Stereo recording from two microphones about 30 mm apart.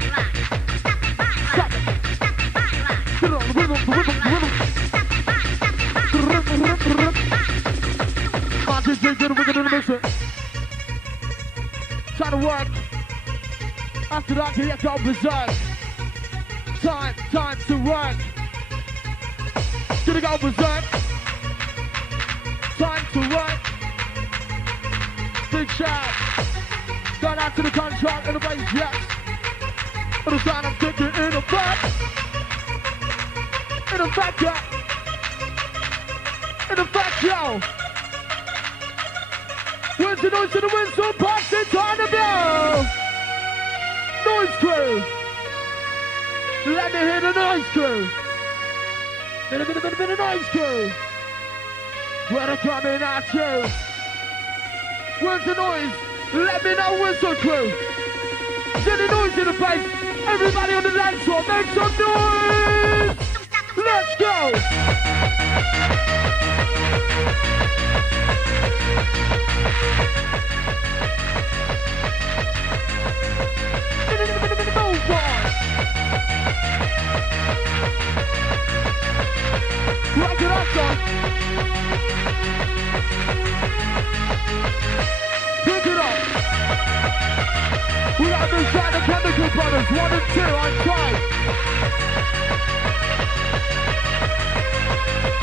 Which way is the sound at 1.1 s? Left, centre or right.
Left.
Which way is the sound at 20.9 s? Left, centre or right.
Left.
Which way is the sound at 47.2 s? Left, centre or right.
Left.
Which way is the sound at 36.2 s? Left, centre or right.
Left.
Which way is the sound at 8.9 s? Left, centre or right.
Left.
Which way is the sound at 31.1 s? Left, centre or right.
Left.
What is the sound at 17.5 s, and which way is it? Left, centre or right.
Music, left.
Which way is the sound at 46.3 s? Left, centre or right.
Left.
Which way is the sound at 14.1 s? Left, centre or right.
Left.